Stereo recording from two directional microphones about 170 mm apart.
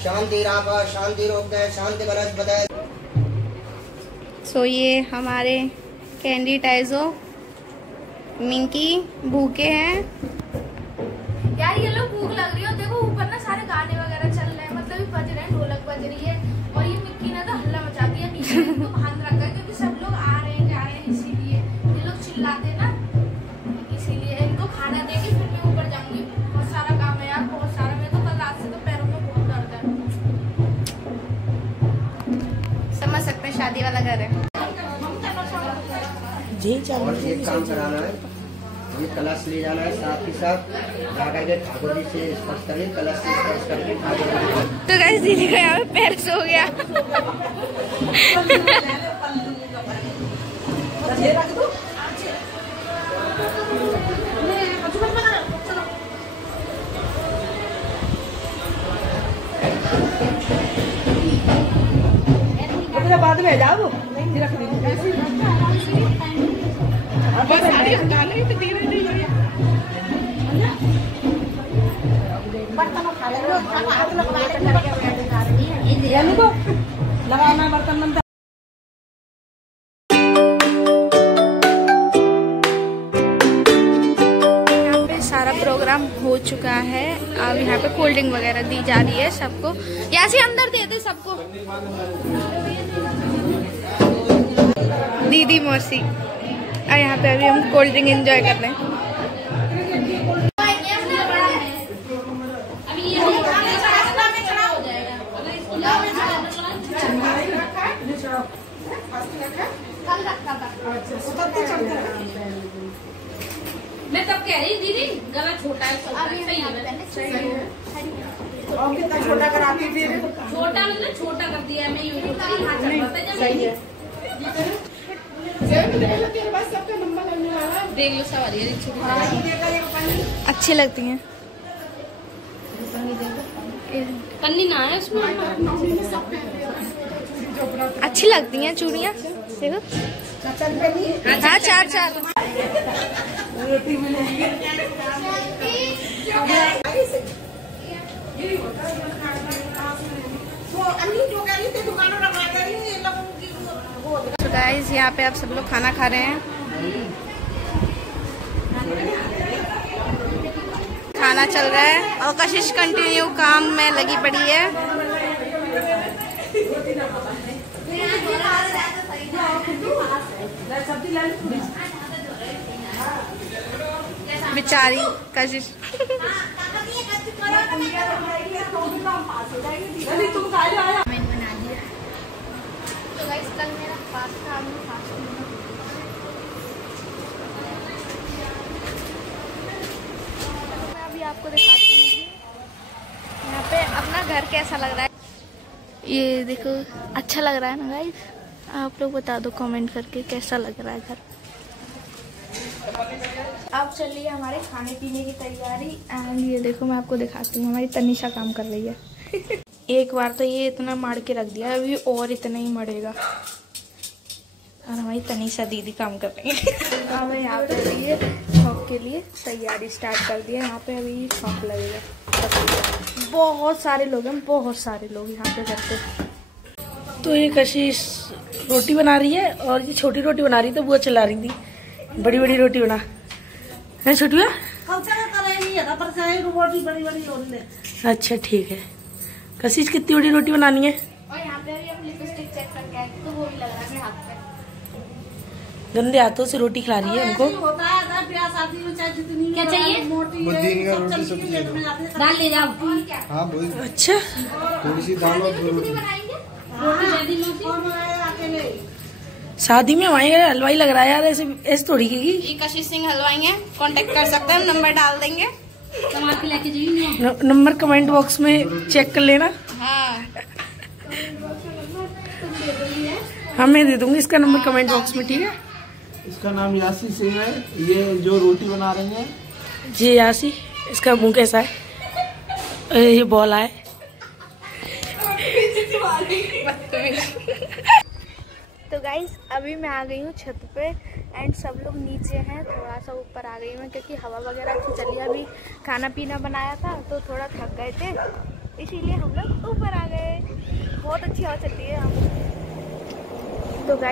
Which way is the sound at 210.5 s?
Centre (ahead or behind).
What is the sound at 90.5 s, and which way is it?
A woman's voice, 25° left (ahead or behind).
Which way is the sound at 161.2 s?
5° left (ahead or behind).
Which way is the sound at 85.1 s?
15° right (ahead or behind).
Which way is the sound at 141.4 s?
10° left (ahead or behind).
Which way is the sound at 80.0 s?
Centre (ahead or behind).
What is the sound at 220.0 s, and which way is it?
Speech, 10° left (ahead or behind).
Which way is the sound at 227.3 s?
5° left (ahead or behind).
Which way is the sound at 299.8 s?
Centre (ahead or behind).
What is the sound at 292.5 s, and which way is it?
Speech, centre (ahead or behind).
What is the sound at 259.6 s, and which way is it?
A woman's voice, centre (ahead or behind).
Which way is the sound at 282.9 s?
Centre (ahead or behind).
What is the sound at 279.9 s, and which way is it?
A woman's voice, 15° left (ahead or behind).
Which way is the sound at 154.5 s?
10° left (ahead or behind).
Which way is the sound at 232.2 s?
15° left (ahead or behind).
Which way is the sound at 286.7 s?
55° left (ahead or behind).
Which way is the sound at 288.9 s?
Centre (ahead or behind).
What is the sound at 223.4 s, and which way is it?
Speech, 15° left (ahead or behind).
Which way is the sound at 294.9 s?
15° left (ahead or behind).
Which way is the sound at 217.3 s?
25° left (ahead or behind).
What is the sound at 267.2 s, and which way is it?
A woman's voice, 5° left (ahead or behind).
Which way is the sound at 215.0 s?
Centre (ahead or behind).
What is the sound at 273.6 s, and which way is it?
A woman's voice, 10° left (ahead or behind).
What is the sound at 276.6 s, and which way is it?
Speech, 30° left (ahead or behind).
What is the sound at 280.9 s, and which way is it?
A woman's voice, 5° left (ahead or behind).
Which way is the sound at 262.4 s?
35° left (ahead or behind).